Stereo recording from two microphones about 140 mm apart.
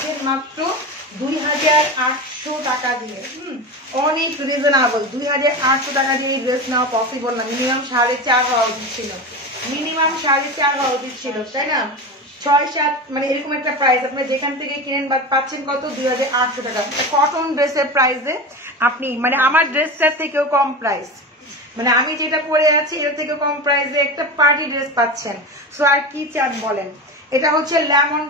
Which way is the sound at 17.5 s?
25° right (ahead or behind).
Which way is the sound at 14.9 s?
30° right (ahead or behind).